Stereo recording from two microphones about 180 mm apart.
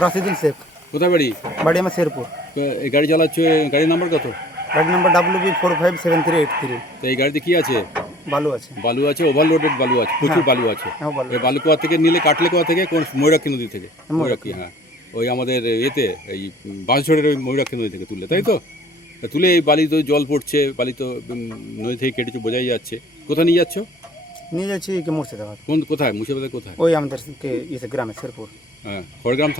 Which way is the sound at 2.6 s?
55° left (ahead or behind).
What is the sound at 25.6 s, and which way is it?
Speech, 55° left (ahead or behind).